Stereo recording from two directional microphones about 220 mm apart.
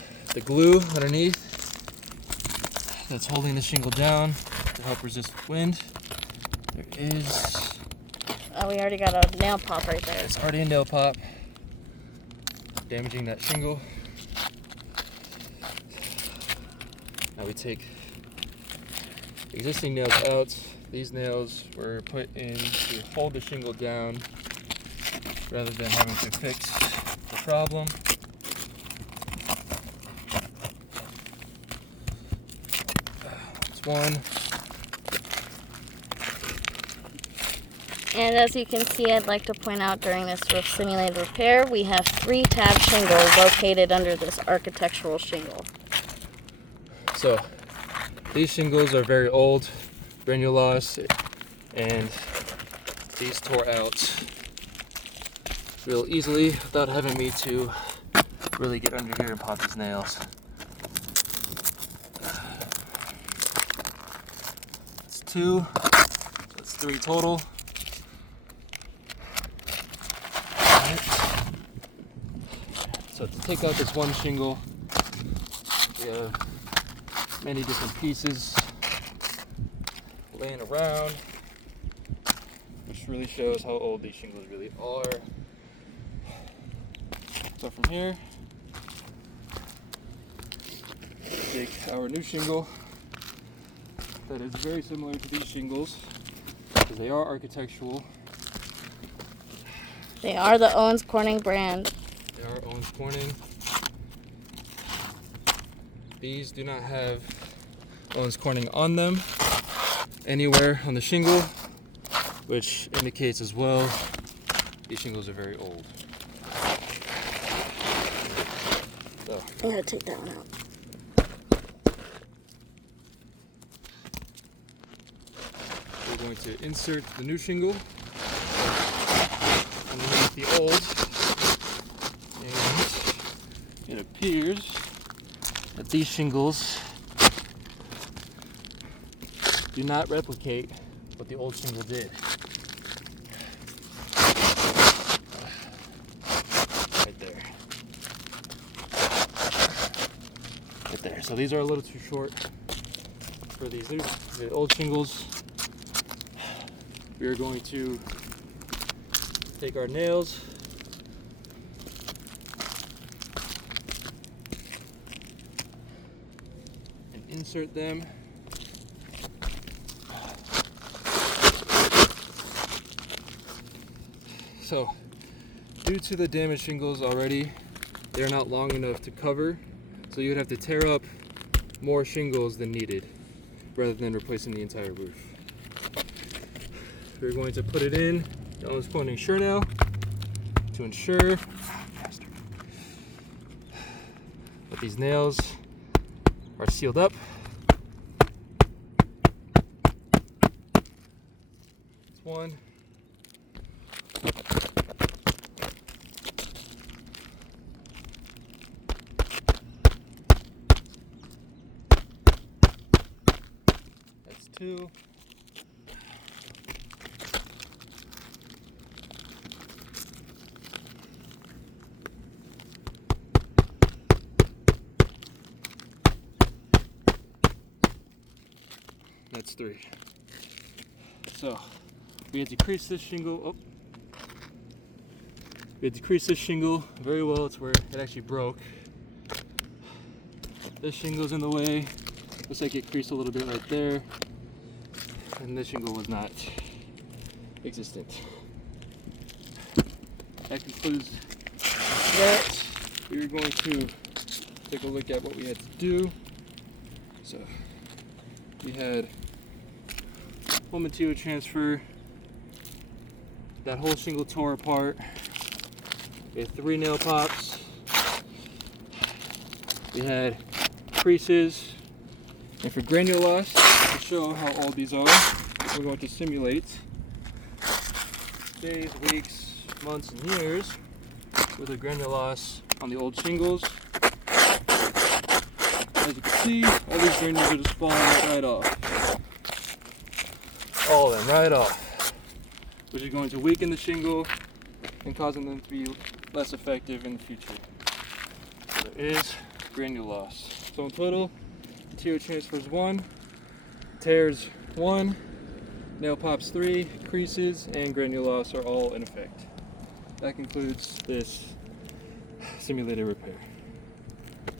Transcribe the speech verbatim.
the glue underneath that's holding the shingle down to help resist wind. There is... Oh, we already got a nail pop right there. It's already a nail pop, damaging that shingle. Now we take existing nails out. These nails were put in to hold the shingle down rather than having to fix the problem. That's one. And as you can see, I'd like to point out during this roof simulated repair, we have three tab shingles located under this architectural shingle. So, these shingles are very old, granulose, and these tore out real easily without having me to really get under here and pop these nails. That's two, so that's three total. So to take out this one shingle, we have many different pieces laying around, which really shows how old these shingles really are. So from here, take our new shingle that is very similar to these shingles because they are architectural. They are the Owens Corning brand. They are Owens Corning. These do not have Owens Corning on them anywhere on the shingle, which indicates as well these shingles are very old. So, I'm going to take that one out. We're going to insert the new shingle underneath the old, and it appears that these shingles do not replicate what the old shingle did. Right there. Right there. So these are a little too short for these new, the old shingles. We are going to take our nails, and insert them so due to the damaged shingles already, they're not long enough to cover, so you would have to tear up more shingles than needed rather than replacing the entire roof. We're going to put it in. I was pointing sure now to ensure. But these nails are sealed up. That's one. That's two. That's three. So we had to crease this shingle. Oh, we had to crease this shingle very well. It's where it actually broke. This shingle's in the way. Looks like it creased a little bit right there. And this shingle was not existent. That concludes that. We are going to take a look at what we had to do. So we had one material transfer. That whole shingle tore apart. We had three nail pops. We had creases. And for granulose, to show how old these are, we're going to simulate days, weeks, months, and years with a granulose on the old shingles. As you can see, all these granules are just falling right off. All of them right off. Which is going to weaken the shingle and causing them to be less effective in the future. So there is granulose. So in total, material transfers one, tears one, nail pops three, creases, and granulose are all in effect. That concludes this simulated repair.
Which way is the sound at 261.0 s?
35° left (ahead or behind).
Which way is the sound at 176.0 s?
45° left (ahead or behind).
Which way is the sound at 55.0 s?
30° left (ahead or behind).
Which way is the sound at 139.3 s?
20° left (ahead or behind).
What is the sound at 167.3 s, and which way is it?
Speech, 40° left (ahead or behind).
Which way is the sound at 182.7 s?
25° left (ahead or behind).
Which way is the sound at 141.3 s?
35° left (ahead or behind).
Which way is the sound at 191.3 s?
40° left (ahead or behind).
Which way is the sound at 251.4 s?
30° left (ahead or behind).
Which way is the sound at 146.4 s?
10° left (ahead or behind).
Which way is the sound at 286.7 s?
10° left (ahead or behind).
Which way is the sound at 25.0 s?
35° left (ahead or behind).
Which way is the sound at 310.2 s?
45° left (ahead or behind).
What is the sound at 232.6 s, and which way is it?
Speech, 30° left (ahead or behind).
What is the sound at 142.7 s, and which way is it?
Crumpling, 20° left (ahead or behind).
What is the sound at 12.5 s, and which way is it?
Coin, 15° right (ahead or behind).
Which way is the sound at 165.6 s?
40° left (ahead or behind).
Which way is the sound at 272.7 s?
45° left (ahead or behind).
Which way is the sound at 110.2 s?
45° left (ahead or behind).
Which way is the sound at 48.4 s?
45° left (ahead or behind).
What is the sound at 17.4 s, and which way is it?
Speech, 35° left (ahead or behind).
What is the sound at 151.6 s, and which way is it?
Speech, 20° left (ahead or behind).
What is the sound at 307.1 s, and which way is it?
Speech, 25° left (ahead or behind).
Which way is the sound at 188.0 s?
50° left (ahead or behind).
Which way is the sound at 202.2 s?
25° left (ahead or behind).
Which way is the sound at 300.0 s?
25° left (ahead or behind).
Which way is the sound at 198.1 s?
Centre (ahead or behind).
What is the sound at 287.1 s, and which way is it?
Speech, 20° left (ahead or behind).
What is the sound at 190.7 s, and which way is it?
Speech, 35° left (ahead or behind).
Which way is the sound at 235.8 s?
35° left (ahead or behind).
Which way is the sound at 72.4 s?
20° left (ahead or behind).